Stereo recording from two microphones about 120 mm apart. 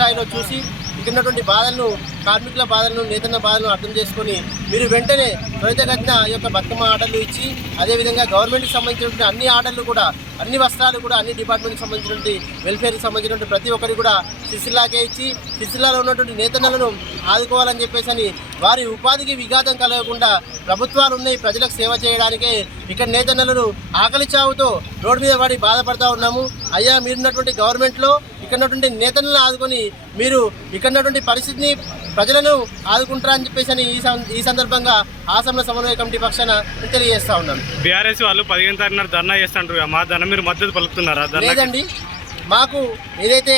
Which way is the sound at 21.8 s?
50° right (ahead or behind).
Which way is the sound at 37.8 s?
10° right (ahead or behind).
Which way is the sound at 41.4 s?
45° right (ahead or behind).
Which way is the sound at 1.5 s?
55° right (ahead or behind).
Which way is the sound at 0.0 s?
50° right (ahead or behind).